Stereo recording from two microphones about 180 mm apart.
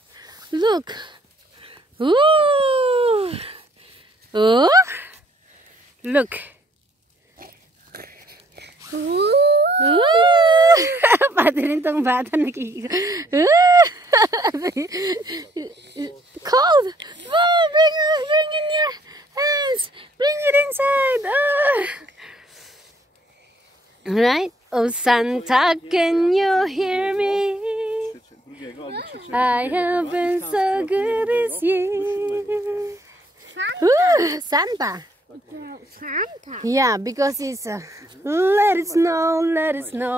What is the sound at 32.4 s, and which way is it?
Humming, 15° right (ahead or behind).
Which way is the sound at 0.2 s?
20° right (ahead or behind).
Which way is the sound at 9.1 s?
65° right (ahead or behind).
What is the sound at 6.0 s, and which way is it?
Speech, 10° right (ahead or behind).